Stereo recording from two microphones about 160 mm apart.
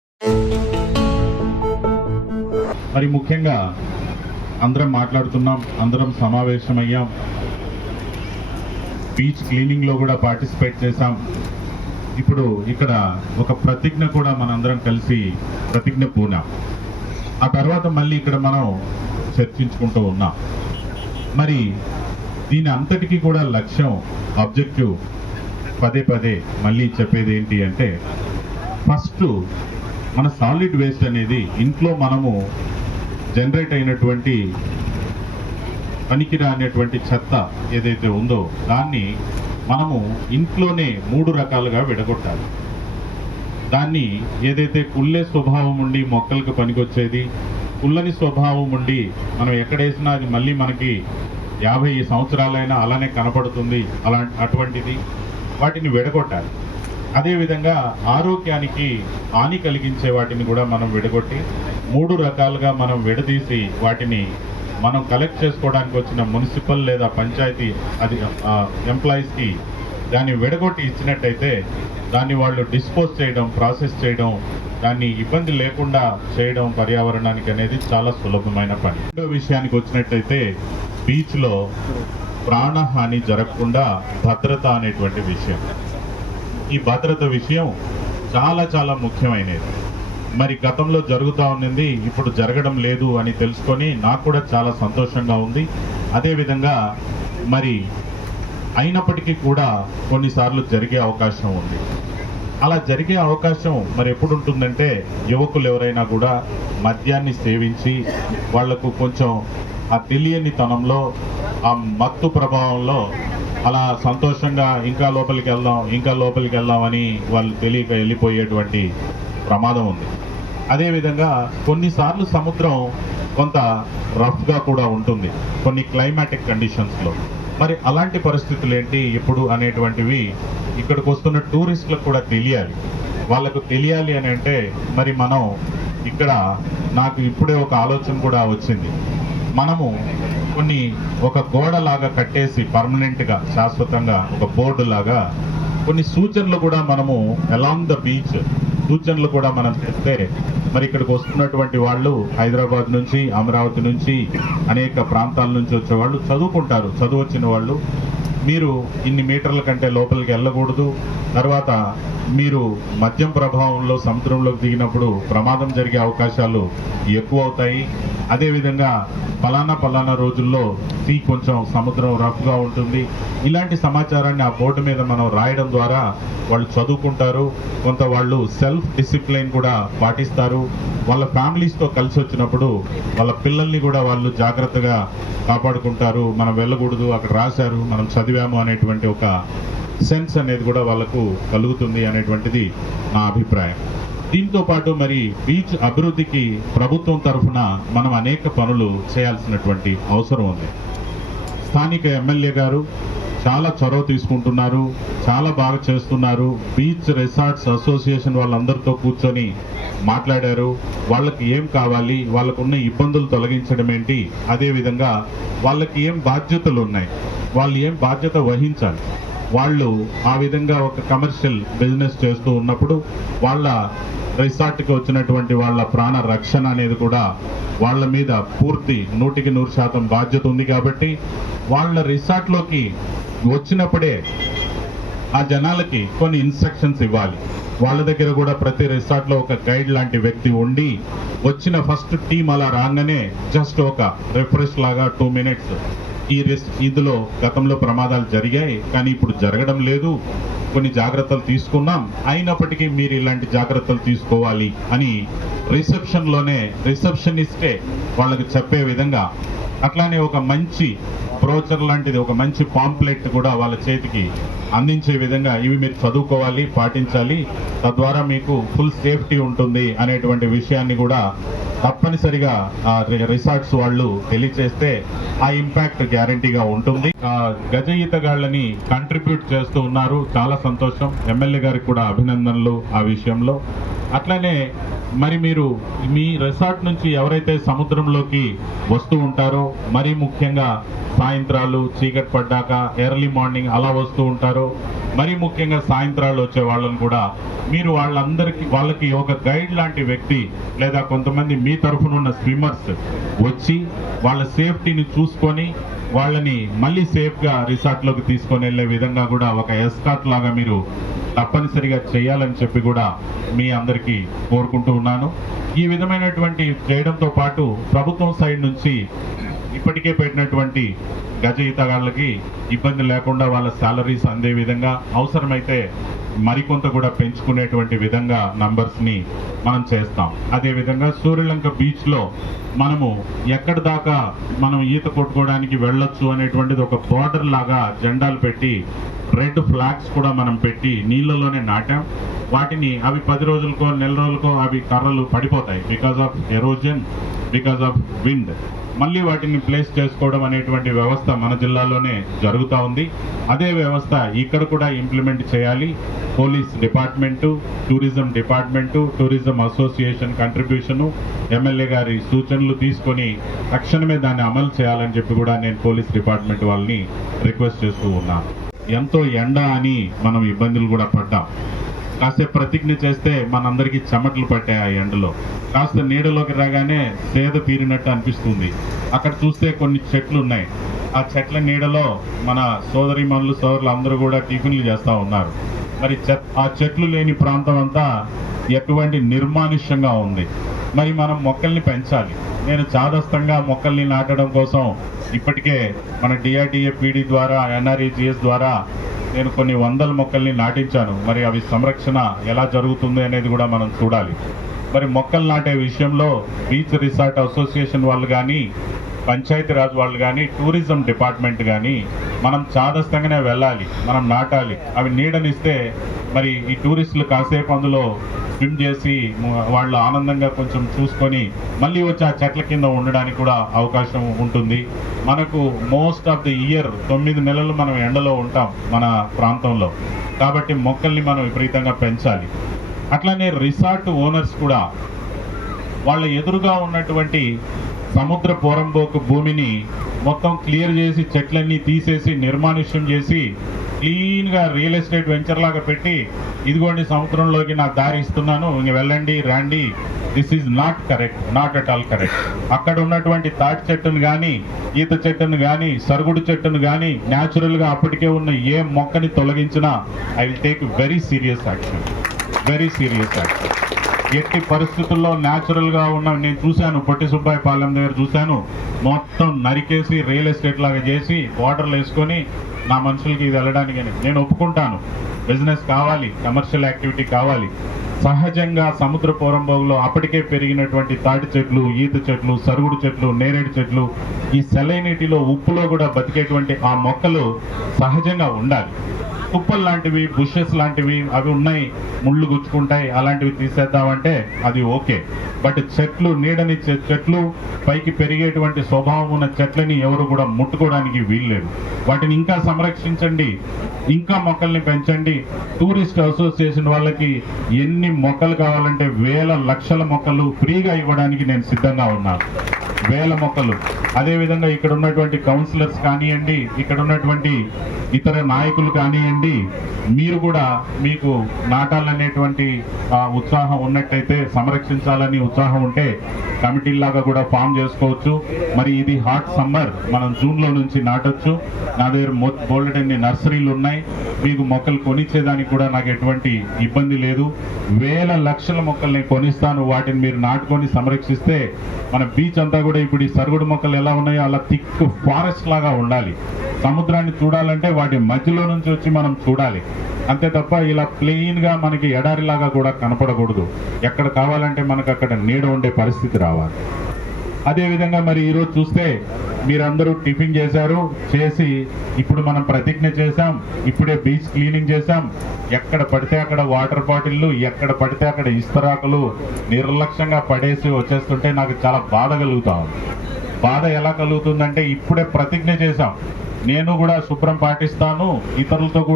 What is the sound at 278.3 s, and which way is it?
Speech, 45° left (ahead or behind).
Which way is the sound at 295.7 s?
45° left (ahead or behind).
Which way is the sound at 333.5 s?
45° left (ahead or behind).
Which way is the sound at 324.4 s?
45° left (ahead or behind).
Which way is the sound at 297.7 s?
45° left (ahead or behind).